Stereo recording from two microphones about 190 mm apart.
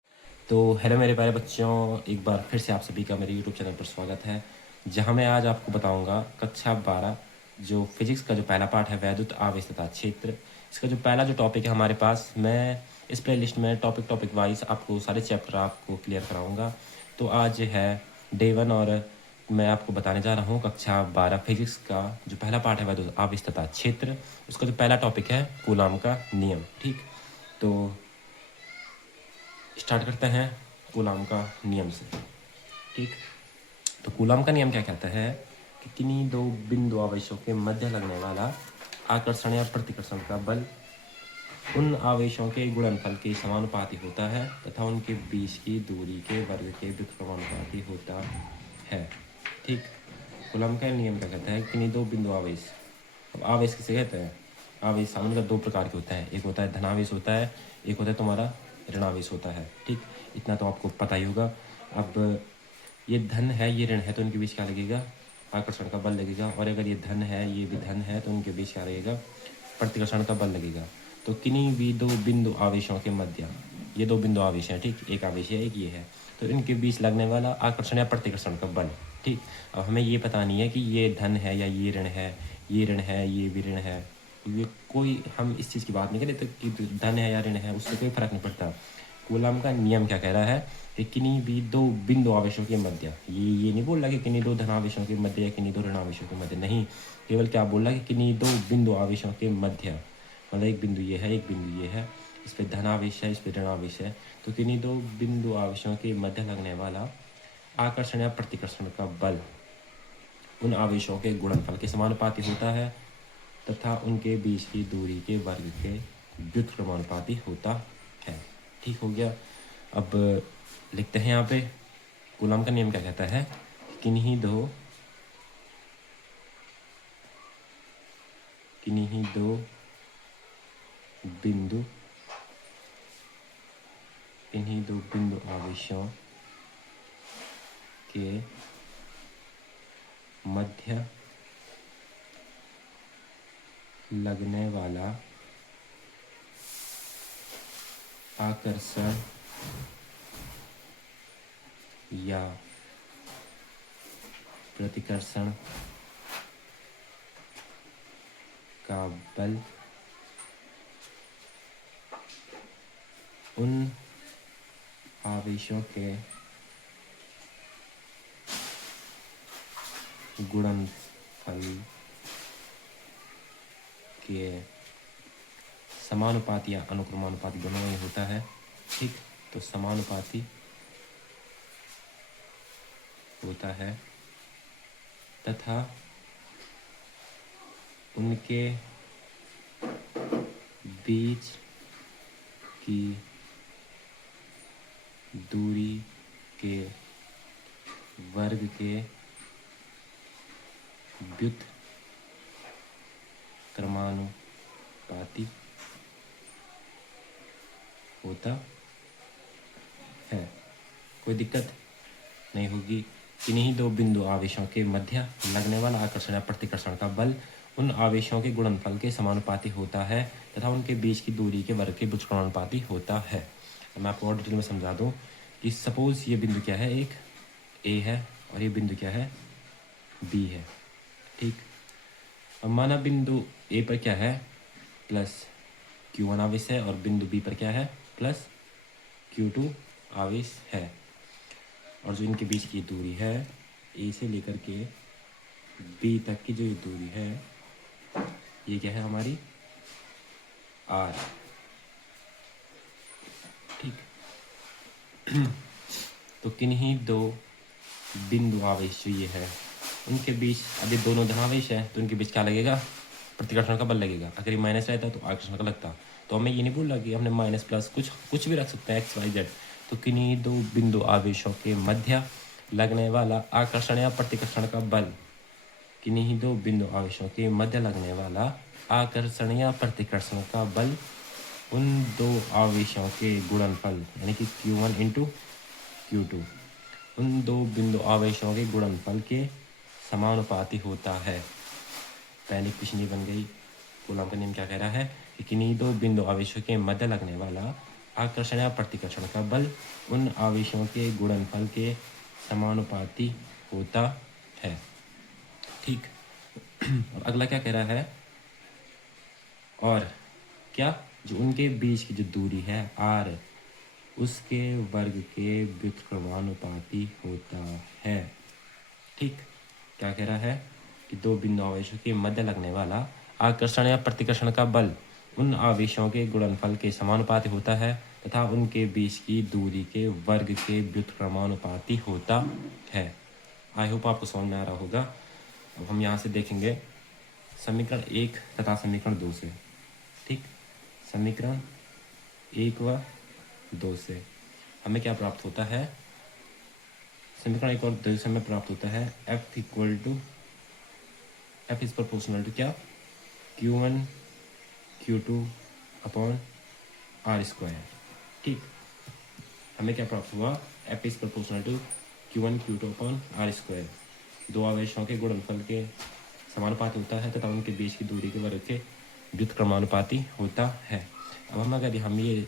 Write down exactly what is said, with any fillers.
तो हेलो मेरे प्यारे बच्चों, एक बार फिर से आप सभी का मेरे यूट्यूब चैनल पर स्वागत है, जहां मैं आज आपको बताऊंगा कक्षा बारह जो फिजिक्स का जो पहला पार्ट है वैद्युत आवेश तथा क्षेत्र। इसका जो पहला जो टॉपिक है हमारे पास, मैं इस प्लेलिस्ट में टॉपिक टॉपिक वाइज आपको सारे चैप्टर आपको क्लियर कराऊंगा। तो आज है डे वन और मैं आपको बताने जा रहा हूँ कक्षा बारह फिजिक्स का जो पहला पार्ट है वैद्युत आवेश तथा क्षेत्र। उसका जो पहला टॉपिक है कूलॉम का नियम। ठीक, तो स्टार्ट करते हैं कूलॉम का नियम से। ठीक, तो कूलॉम का नियम क्या कहता है कि किन्हीं दो बिंदु आवेशों के मध्य लगने वाला आकर्षण या प्रतिकर्षण का बल उन आवेशों के गुणनफल के समानुपाती होता है तथा उनके बीच की दूरी के वर्ग के व्युत्क्रमानुपाती होता है। ठीक, कूलॉम का नियम क्या कहता है, किन्हीं दो बिंदु आवेश। अब आवेश किसे कहते हैं? आवेश सामान्यतः दो प्रकार के होते हैं, एक होता है धनावेश होता है, एक होता है तुम्हारा ऋणावेश होता है। ठीक, इतना तो आपको पता ही होगा। अब ये धन है ये ऋण है तो उनके बीच क्या लगेगा? आकर्षण का बल लगेगा। और अगर ये धन है ये भी धन है तो उनके बीच क्या लगेगा? प्रतिकर्षण का बल लगेगा। तो किन्हीं भी दो बिंदु आवेशों के मध्य, ये दो बिंदु आवेश हैं, ठीक, एक आवेश है एक ये है, तो इनके बीच लगने वाला आकर्षण या प्रतिकर्षण का बल। ठीक, अब हमें ये पता नहीं है कि ये धन है या ये ऋण है, ये ऋण है ये भी ऋण है, ये कोई हम इस चीज़ की बात नहीं करें तो कि धन है या ऋण है, उससे कोई फर्क नहीं पड़ता। कूलॉम का नियम क्या कह रहा है कि किन्हीं भी दो बिंदु आवेशों के मध्य, ये ये नहीं बोल रहा कि किन्हीं दो धनावेशों के मध्य या किन्हीं दो ऋणावेशों के मध्य, नहीं, केवल क्या बोल रहा है कि किन्हीं दो बिंदु आवेशों के मध्य, मतलब एक बिंदु ये है एक बिंदु ये है, इस पर धनावेश है इस पर ऋणावेश है, तो किन्हीं दो बिंदु आवेशों के मध्य लगने वाला आकर्षण या प्रतिकर्षण का बल उन आवेशों के गुणनफल के समानुपाती होता है तथा उनके बीच की दूरी के वर्ग के व्युत्क्रमानुपाती होता है। ठीक हो गया। अब लिखते हैं यहाँ पे कूलॉम का नियम क्या कहता है, किन्हीं दो किन्हीं दो बिंदु किन्हीं दो बिंदु आवेशों के मध्य लगने वाला आकर्षण या प्रतिकर्षण का बल उन आवेशों के गुणनफल के समानुपाती या अनुक्रमानुपाती दोनों में होता है। ठीक, तो समानुपाती होता है तथा उनके बीच की दूरी के वर्ग के व्युत्क्रमानुपाती होता है। कोई दिक्कत नहीं होगी। किन्हीं दो बिंदु आवेशों के मध्य लगने वाला आकर्षण या प्रतिकर्षण का बल उन आवेशों के गुणनफल के समानुपाती होता है तथा उनके बीच की दूरी के वर्ग के व्युत्क्रमानुपाती होता है। मैं आपको और डिटेल में समझा दूं कि सपोज ये बिंदु क्या है, एक ए है और ये बिंदु क्या है, बी है। ठीक, अब माना बिंदु ए पर क्या है, प्लस क्यू वन आवेश है और बिंदु बी पर क्या है, प्लस क्यू टू आवेश है। और जो इनके बीच की दूरी है, ए से लेकर के बी तक की जो ये दूरी है, ये क्या है हमारी आर। ठीक, तो किन्हीं दो बिंदु आवेश जो ये है उनके बीच, अभी दोनों जहाँ आवेश है तो उनके बीच क्या लगेगा, प्रतिकर्षण का बल लगेगा। अगर ये माइनस रहता तो आकर्षण का लगता। तो हमें ये नहीं बोल रहा कि हमने माइनस प्लस कुछ कुछ भी रख सकते हैं, एक्स वाई जेड। तो किन्हीं दो बिंदु आवेशों के मध्य लगने वाला आकर्षण या प्रतिकर्षण का बल, किन्हीं दो बिंदु आवेशों के मध्य लगने वाला आकर्षण या प्रतिकर्षण का बल उन दो आवेशों के गुणनफल यानी कि Q one into Q to, उन दो बिंदु आवेशों के गुणनफल के समानुपाती होता है। पहली पिछली बन गई। कूलॉम का नियम क्या कह रहा है कि किन्हीं दो बिंदु आवेशों के मध्य लगने वाला आकर्षण या प्रतिकर्षण का बल उन आवेशों के गुणनफल के समानुपाती होता है। ठीक, और अगला क्या कह रहा है, और क्या, जो उनके बीच की जो दूरी है आर, उसके वर्ग के व्युत्क्रमानुपाती होता है। ठीक, क्या कह रहा है कि दो बिंदु आवेशों के मध्य लगने वाला आकर्षण या प्रतिकर्षण का बल उन आवेशों के गुणनफल के समानुपाती होता है तथा उनके बीच की दूरी के वर्ग के व्युत्क्रमानुपाती होता है। आई होप आपको समझ में आ रहा होगा। अब हम यहाँ से देखेंगे समीकरण एक तथा समीकरण दो से। ठीक, समीकरण एक व दो से हमें क्या प्राप्त होता है, समीकरण एक और दो से हमें प्राप्त होता है F equal to F is proportional to क्या, Q one Q two upon are square. ठीक, हमें क्या प्राप्त हुआ, F is proportional to Q one Q two upon are square. दो आवेशों के गुणनफल के समानुपाती होता है तथा उनके बीच की दूरी के वर्ग के व्युत्क्रमानुपाती होता है। अब हम अगर हम ये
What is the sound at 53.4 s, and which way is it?
Speech, 45° left (ahead or behind).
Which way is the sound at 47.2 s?
40° left (ahead or behind).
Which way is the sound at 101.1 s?
40° left (ahead or behind).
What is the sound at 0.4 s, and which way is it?
Speech, 35° left (ahead or behind).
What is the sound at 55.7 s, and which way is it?
Speech, 40° left (ahead or behind).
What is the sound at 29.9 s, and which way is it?
Speech, 35° left (ahead or behind).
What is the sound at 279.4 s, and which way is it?
Speech, 45° left (ahead or behind).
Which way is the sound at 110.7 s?
40° left (ahead or behind).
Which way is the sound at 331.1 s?
45° left (ahead or behind).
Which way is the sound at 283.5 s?
45° left (ahead or behind).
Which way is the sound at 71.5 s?
45° left (ahead or behind).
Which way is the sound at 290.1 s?
45° left (ahead or behind).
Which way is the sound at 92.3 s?
50° left (ahead or behind).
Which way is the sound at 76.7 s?
45° left (ahead or behind).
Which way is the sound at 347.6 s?
45° left (ahead or behind).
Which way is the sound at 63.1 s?
45° left (ahead or behind).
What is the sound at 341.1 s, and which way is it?
Speech, 45° left (ahead or behind).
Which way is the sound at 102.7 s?
40° left (ahead or behind).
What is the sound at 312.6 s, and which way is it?
Speech, 45° left (ahead or behind).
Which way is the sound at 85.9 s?
40° left (ahead or behind).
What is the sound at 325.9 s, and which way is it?
Speech, 45° left (ahead or behind).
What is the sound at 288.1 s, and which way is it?
Speech, 45° left (ahead or behind).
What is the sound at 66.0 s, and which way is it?
Speech, 40° left (ahead or behind).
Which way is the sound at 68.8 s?
45° left (ahead or behind).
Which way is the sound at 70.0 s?
40° left (ahead or behind).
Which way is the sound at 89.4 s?
40° left (ahead or behind).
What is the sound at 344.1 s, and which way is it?
Speech, 40° left (ahead or behind).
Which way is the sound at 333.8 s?
40° left (ahead or behind).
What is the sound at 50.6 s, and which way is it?
Speech, 45° left (ahead or behind).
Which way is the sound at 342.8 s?
45° left (ahead or behind).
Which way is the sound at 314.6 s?
45° left (ahead or behind).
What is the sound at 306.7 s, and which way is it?
Speech, 45° left (ahead or behind).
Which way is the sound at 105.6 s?
45° left (ahead or behind).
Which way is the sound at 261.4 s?
40° left (ahead or behind).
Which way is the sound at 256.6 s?
45° left (ahead or behind).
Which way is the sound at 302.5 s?
45° left (ahead or behind).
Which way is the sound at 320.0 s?
40° left (ahead or behind).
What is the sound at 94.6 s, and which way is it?
Speech, 45° left (ahead or behind).